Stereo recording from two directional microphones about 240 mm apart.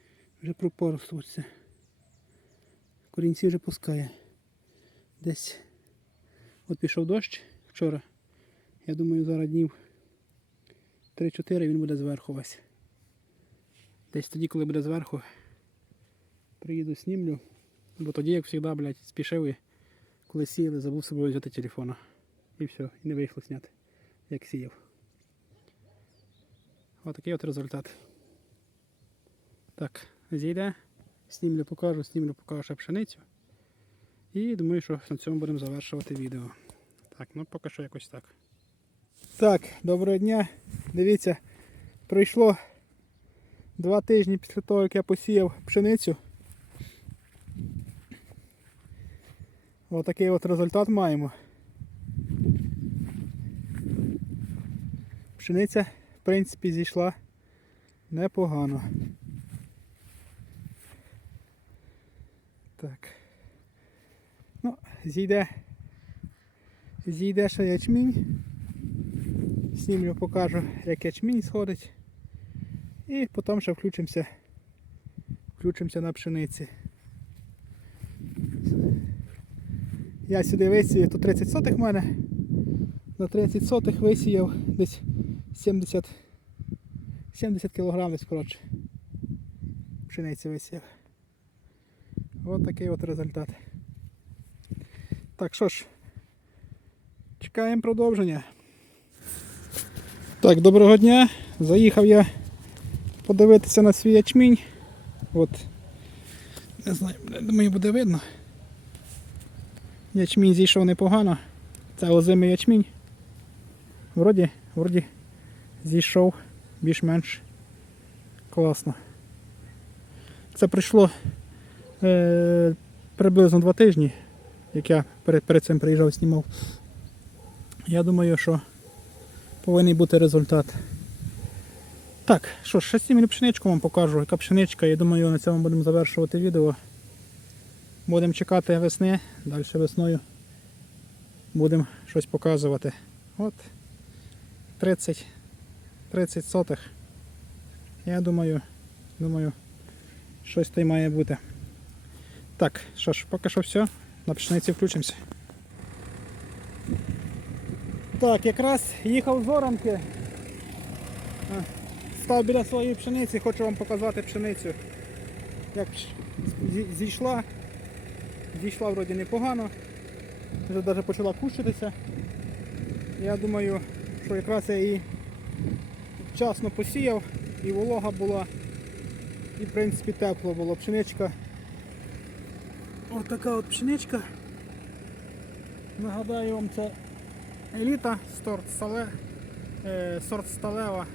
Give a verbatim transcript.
Вже пропоросло все. Корінці вже пускає. Десь от пішов дощ вчора. Я думаю, зараз днів три-чотири він буде зверху весь. Десь тоді, коли буде зверху, приїду, снімлю. Бо тоді, як завжди, блядь, спішив і коли сіяли, забув з собою взяти телефона. І все, і не вийшло зняти, як сіяв. Ось такий от результат. Так, зійде, снімлю, покажу, снімлю, покажу ще пшеницю. І думаю, що на цьому будемо завершувати відео. Так, ну поки що якось так. Так, доброго дня. Дивіться, пройшло два тижні після того, як я посіяв пшеницю. Ось такий от результат маємо. Пшениця, в принципі, зійшла непогано. Так. Ну, зійде, зійде ще ячмінь. Снімлю, покажу, як ячмінь сходить. І потім ще включимося, включимося на пшениці. Я сюди висію, тут тридцять сотих в мене. На тридцять сотих висіяв десь сімдесят, сімдесят кілограм десь, коротше. Пшениці висіяв. Ось такий от результат. Так, що ж, чекаємо продовження. Так, доброго дня. Заїхав я подивитися на свій ячмінь. От, не знаю, думаю, буде видно. Ячмінь зійшов непогано. Це озимий ячмінь. Вроді, вроді зійшов більш-менш класно. Це пройшло е, приблизно два тижні, як я перед, перед цим приїжджав, знімав. Я думаю, що повинен бути результат. Так, що ж, ще снімлю пшеничку вам покажу, яка пшеничка. Я думаю, на цьому будемо завершувати відео. Будемо чекати весни, далі весною будемо щось показувати. От тридцять, тридцять сотих. Я думаю, думаю, щось там має бути. Так, що ж, поки що все, на пшениці включимося. Так, якраз їхав з оранки, став біля своєї пшениці, хочу вам показати пшеницю, як зійшла. Зійшла вроді непогано, вже навіть почала кущитися. Я думаю, що якраз я її вчасно посіяв, і волога була, і в принципі тепло було. Пшеничка, ось така от пшеничка. Нагадаю вам, це еліта, сорт стале, сорт сталева,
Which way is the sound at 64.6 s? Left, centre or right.
Centre.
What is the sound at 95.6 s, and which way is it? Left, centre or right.
Speech, centre.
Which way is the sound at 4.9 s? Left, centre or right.
Centre.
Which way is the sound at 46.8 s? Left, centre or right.
Left.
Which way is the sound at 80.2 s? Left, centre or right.
Centre.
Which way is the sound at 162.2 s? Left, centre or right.
Centre.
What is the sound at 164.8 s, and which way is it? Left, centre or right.
Vehicle, right.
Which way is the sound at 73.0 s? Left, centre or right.
Centre.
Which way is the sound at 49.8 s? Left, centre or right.
Centre.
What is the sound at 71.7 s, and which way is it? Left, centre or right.
Speech, centre.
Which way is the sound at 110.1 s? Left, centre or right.
Centre.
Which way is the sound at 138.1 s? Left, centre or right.
Centre.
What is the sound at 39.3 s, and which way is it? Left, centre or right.
Speech, centre.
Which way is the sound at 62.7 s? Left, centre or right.
Centre.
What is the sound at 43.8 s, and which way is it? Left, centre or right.
Speech, centre.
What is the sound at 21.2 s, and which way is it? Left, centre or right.
Speech, centre.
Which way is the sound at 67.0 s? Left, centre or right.
Centre.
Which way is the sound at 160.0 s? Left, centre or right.
Right.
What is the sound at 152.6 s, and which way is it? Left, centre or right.
Speech, centre.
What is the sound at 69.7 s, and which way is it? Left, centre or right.
Speech, centre.